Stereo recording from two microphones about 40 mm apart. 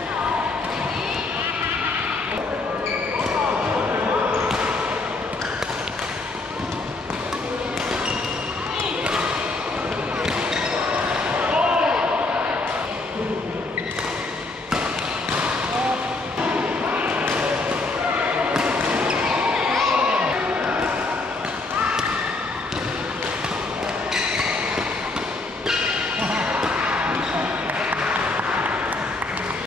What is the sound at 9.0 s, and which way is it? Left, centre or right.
Basketball bounce, right.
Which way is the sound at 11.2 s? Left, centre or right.
Right.